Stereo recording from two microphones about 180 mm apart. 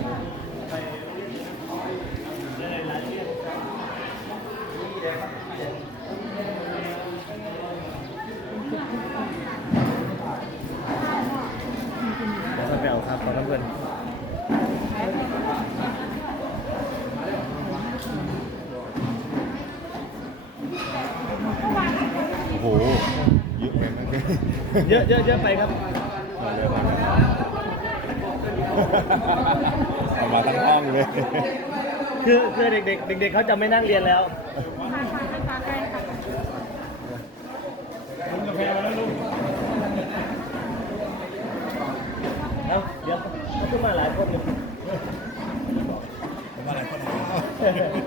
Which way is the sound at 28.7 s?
50° right (ahead or behind).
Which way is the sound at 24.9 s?
70° left (ahead or behind).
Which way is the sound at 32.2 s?
65° left (ahead or behind).